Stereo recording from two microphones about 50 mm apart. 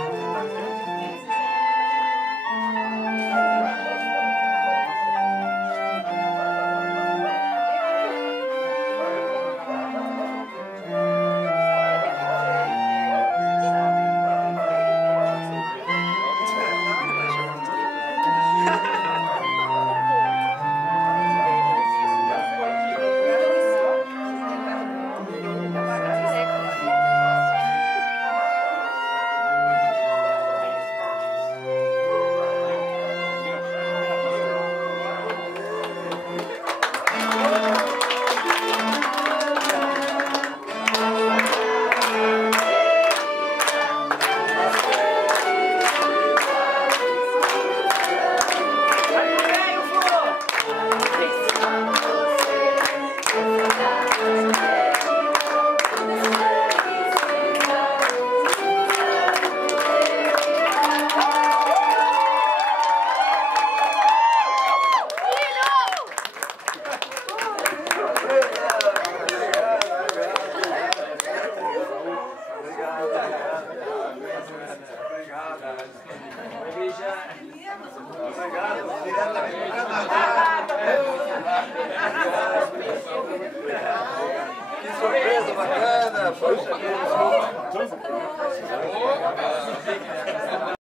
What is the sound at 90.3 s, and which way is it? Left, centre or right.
Chatter, centre.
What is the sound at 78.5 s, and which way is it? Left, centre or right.
Chatter, centre.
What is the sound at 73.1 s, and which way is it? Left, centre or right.
Chatter, right.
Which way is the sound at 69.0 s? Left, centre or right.
Centre.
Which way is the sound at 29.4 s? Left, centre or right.
Left.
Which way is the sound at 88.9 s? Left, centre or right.
Centre.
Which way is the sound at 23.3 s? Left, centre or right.
Right.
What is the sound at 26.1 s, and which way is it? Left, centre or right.
Music, right.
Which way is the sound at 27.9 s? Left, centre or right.
Centre.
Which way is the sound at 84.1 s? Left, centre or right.
Centre.